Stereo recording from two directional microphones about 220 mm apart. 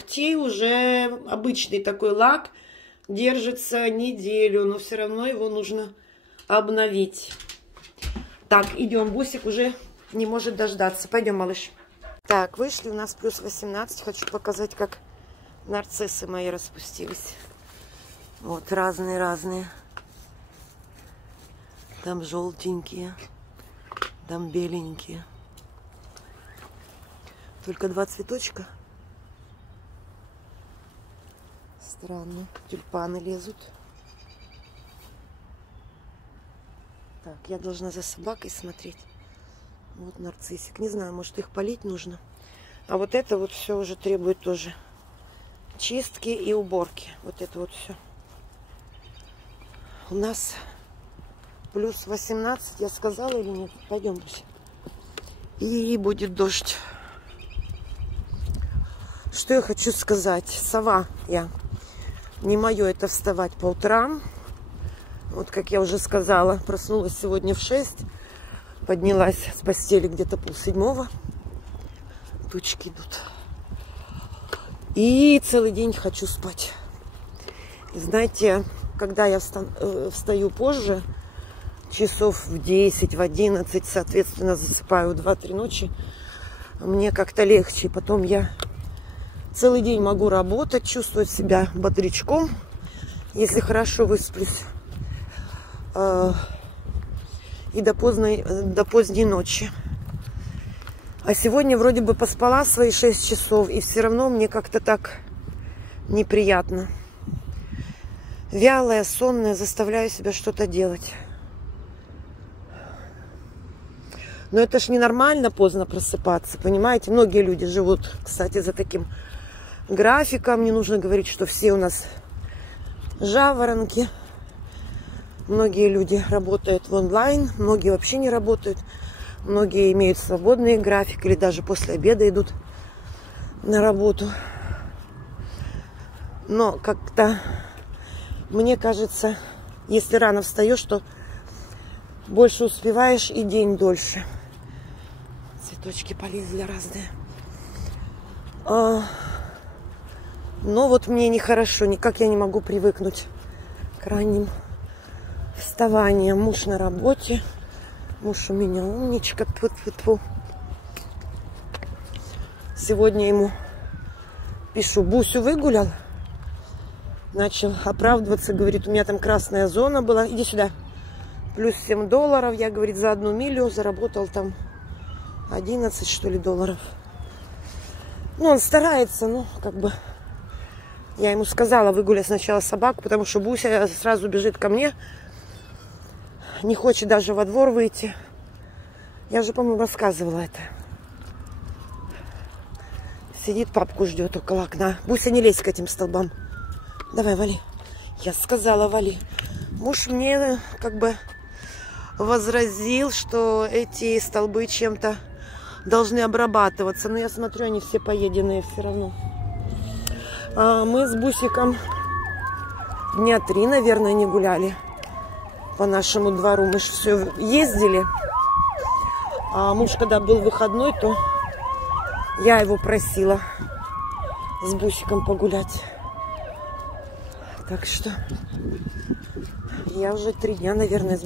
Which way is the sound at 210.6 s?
25° left (ahead or behind).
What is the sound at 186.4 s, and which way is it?
Speech, 20° left (ahead or behind).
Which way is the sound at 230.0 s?
15° left (ahead or behind).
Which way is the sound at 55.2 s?
30° left (ahead or behind).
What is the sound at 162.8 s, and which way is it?
Speech, 20° left (ahead or behind).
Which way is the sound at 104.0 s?
5° right (ahead or behind).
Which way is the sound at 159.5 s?
10° right (ahead or behind).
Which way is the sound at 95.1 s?
15° left (ahead or behind).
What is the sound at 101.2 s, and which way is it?
Speech, 10° left (ahead or behind).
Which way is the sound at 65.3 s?
10° left (ahead or behind).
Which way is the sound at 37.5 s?
5° left (ahead or behind).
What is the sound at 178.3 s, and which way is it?
Speech, 10° left (ahead or behind).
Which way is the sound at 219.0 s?
15° left (ahead or behind).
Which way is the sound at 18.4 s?
10° right (ahead or behind).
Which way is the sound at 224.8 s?
20° left (ahead or behind).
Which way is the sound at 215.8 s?
15° left (ahead or behind).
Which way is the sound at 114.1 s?
10° right (ahead or behind).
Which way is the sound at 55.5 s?
15° left (ahead or behind).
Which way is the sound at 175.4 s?
15° left (ahead or behind).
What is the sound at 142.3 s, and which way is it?
Speech, 25° left (ahead or behind).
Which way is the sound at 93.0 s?
10° left (ahead or behind).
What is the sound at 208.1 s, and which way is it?
Speech, 25° left (ahead or behind).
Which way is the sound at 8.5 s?
35° left (ahead or behind).